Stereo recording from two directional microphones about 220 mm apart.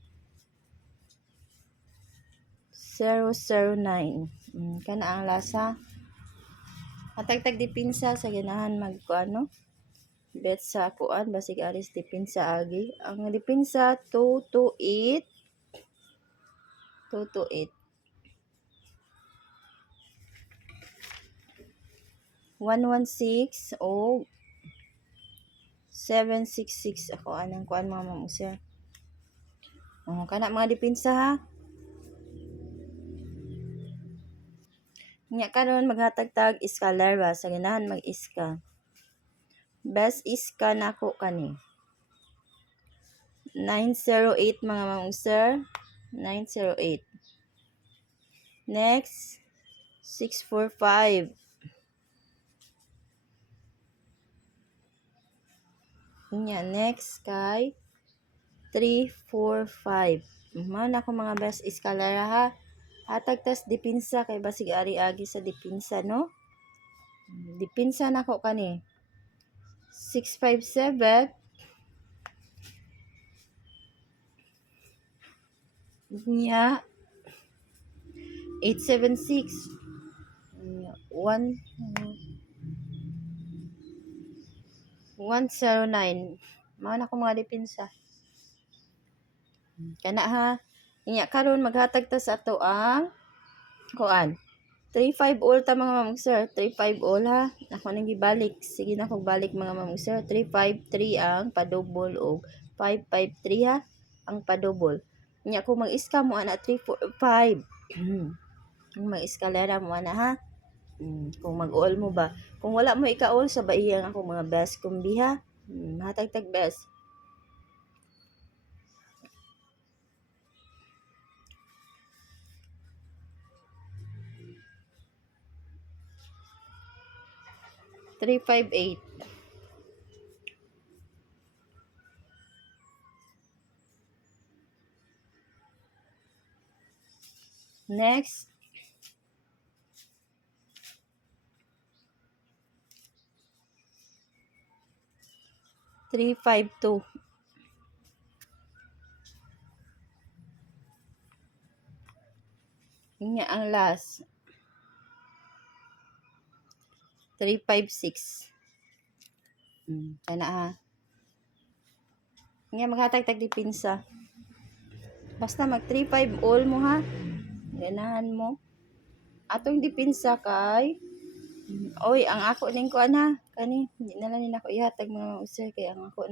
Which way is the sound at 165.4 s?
15° right (ahead or behind).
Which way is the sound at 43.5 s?
15° right (ahead or behind).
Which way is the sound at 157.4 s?
15° right (ahead or behind).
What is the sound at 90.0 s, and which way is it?
Speech, 20° right (ahead or behind).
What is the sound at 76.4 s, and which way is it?
A woman's voice, 15° right (ahead or behind).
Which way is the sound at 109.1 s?
15° right (ahead or behind).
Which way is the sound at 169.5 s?
15° right (ahead or behind).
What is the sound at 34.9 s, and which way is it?
Speech, 20° right (ahead or behind).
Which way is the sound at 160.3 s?
20° right (ahead or behind).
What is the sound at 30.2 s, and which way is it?
Speech, 20° right (ahead or behind).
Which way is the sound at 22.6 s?
15° right (ahead or behind).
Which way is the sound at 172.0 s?
15° right (ahead or behind).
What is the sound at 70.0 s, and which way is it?
A woman's voice, 20° right (ahead or behind).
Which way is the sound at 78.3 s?
20° right (ahead or behind).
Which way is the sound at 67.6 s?
15° right (ahead or behind).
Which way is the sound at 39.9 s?
15° right (ahead or behind).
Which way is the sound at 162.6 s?
25° right (ahead or behind).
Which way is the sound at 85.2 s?
15° right (ahead or behind).